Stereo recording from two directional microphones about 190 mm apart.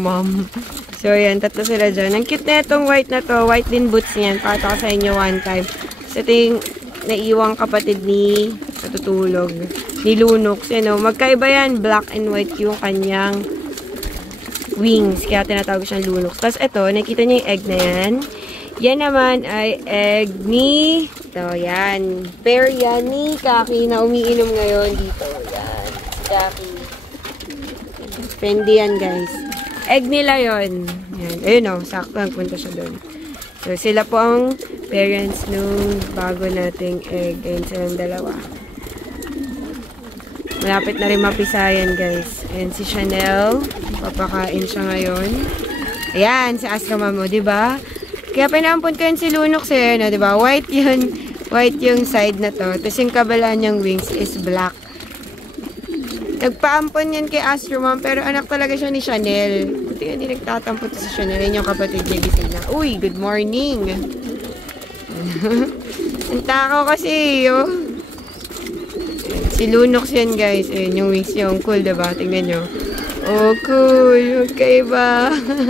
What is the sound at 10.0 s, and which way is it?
Speech, 5° right (ahead or behind).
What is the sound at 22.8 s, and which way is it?
Speech, 15° left (ahead or behind).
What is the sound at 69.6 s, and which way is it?
Speech, centre (ahead or behind).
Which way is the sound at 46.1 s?
Centre (ahead or behind).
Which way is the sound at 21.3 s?
5° left (ahead or behind).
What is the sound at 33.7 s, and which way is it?
Speech, 5° right (ahead or behind).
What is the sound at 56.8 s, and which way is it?
Speech, centre (ahead or behind).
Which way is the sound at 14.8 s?
5° right (ahead or behind).